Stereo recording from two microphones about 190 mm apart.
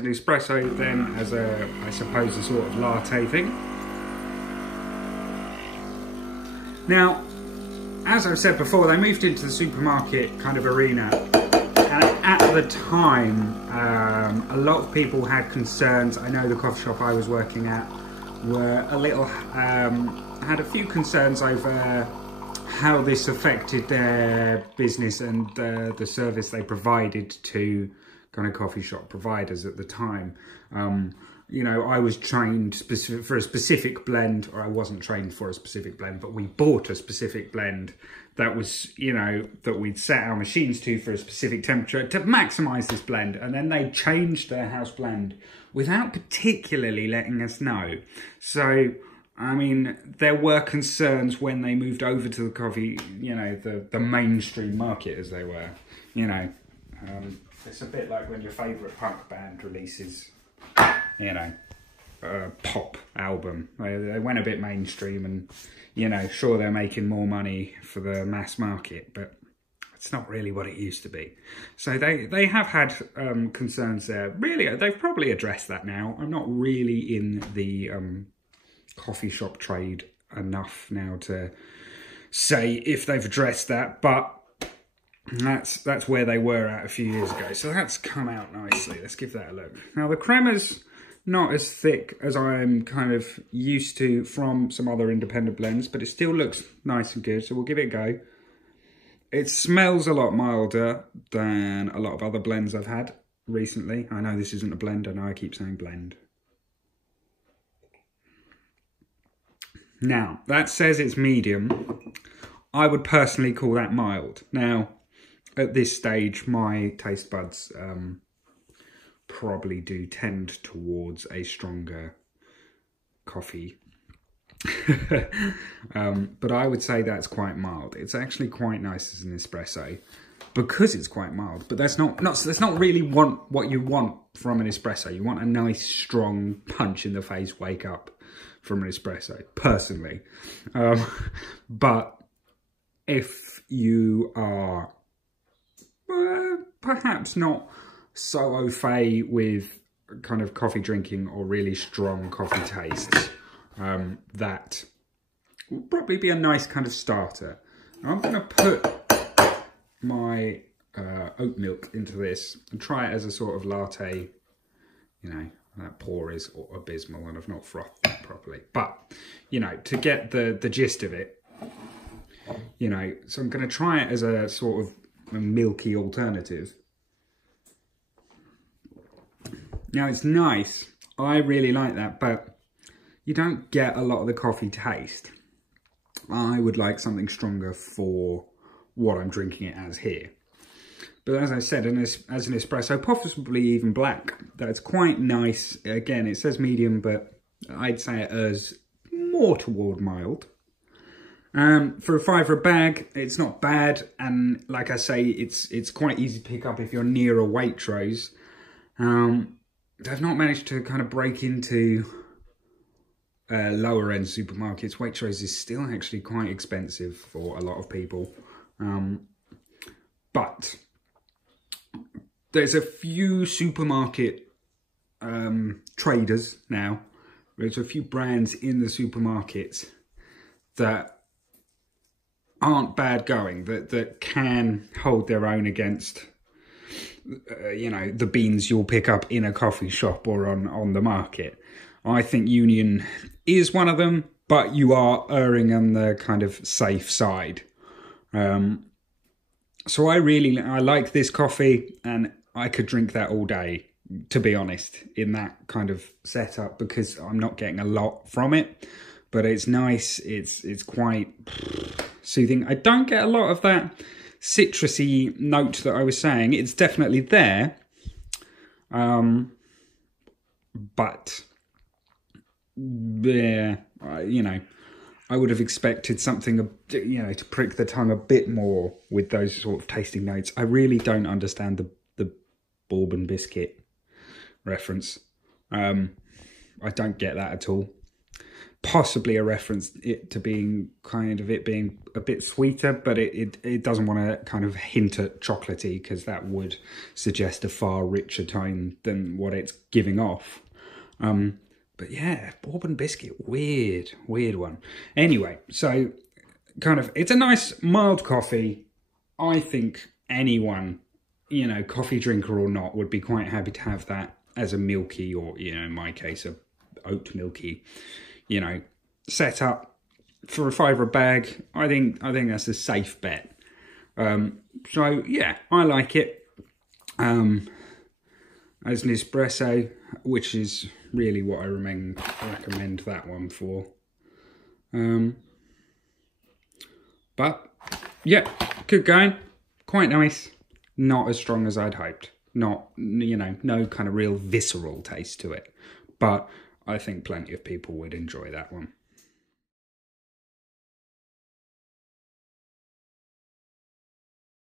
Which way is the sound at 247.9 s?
5° left (ahead or behind).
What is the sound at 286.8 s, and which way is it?
Speech, centre (ahead or behind).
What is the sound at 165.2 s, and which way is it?
Speech, centre (ahead or behind).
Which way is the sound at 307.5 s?
Centre (ahead or behind).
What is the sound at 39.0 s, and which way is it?
Speech, centre (ahead or behind).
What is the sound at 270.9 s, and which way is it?
Speech, centre (ahead or behind).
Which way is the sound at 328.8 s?
5° left (ahead or behind).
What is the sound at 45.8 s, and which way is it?
Speech, 20° left (ahead or behind).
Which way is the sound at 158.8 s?
65° right (ahead or behind).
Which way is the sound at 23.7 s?
20° right (ahead or behind).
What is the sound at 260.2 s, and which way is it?
Speech, 5° left (ahead or behind).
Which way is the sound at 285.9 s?
10° left (ahead or behind).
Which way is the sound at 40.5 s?
20° left (ahead or behind).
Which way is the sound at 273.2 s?
5° right (ahead or behind).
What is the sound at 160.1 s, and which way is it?
Speech, 20° right (ahead or behind).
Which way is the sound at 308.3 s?
15° left (ahead or behind).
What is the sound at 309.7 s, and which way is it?
Speech, 5° left (ahead or behind).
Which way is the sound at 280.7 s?
10° right (ahead or behind).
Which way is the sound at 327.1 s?
Centre (ahead or behind).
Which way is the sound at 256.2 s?
15° left (ahead or behind).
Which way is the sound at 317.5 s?
Centre (ahead or behind).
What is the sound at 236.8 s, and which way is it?
Speech, 5° right (ahead or behind).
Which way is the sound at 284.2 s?
Centre (ahead or behind).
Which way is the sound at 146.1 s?
15° right (ahead or behind).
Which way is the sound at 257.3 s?
5° left (ahead or behind).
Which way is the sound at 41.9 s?
10° right (ahead or behind).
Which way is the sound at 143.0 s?
10° right (ahead or behind).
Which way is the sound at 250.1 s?
Centre (ahead or behind).